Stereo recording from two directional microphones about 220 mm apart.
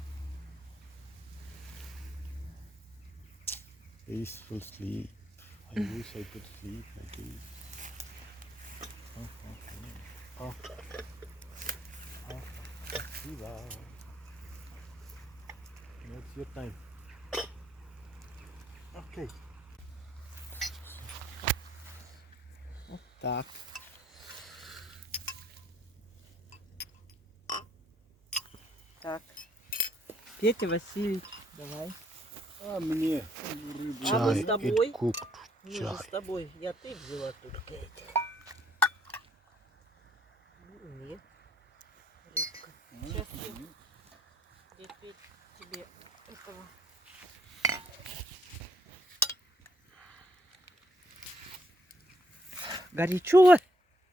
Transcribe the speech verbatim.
Peaceful sleep. I wish I could sleep like this. Oh, oh, oh. Oh, oh, what's your time? Okay. O tak. Так. Петя Васильевич, давай. А мне рыбу. А мы с тобой. Мы же с тобой. Я ты взяла только эти. Нет. Рыбка. Сейчас я тебе этого. Горячо.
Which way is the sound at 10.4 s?
Centre (ahead or behind).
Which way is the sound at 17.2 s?
Centre (ahead or behind).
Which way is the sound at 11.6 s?
35° right (ahead or behind).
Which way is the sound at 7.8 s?
35° right (ahead or behind).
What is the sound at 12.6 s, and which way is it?
Pig, 45° right (ahead or behind).